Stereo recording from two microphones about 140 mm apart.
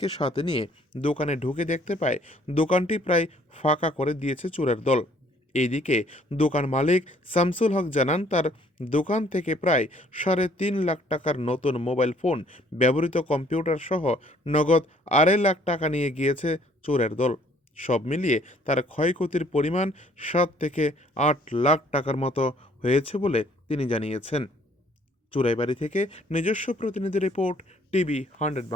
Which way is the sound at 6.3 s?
45° left (ahead or behind).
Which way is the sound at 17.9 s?
65° left (ahead or behind).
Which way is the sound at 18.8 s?
45° left (ahead or behind).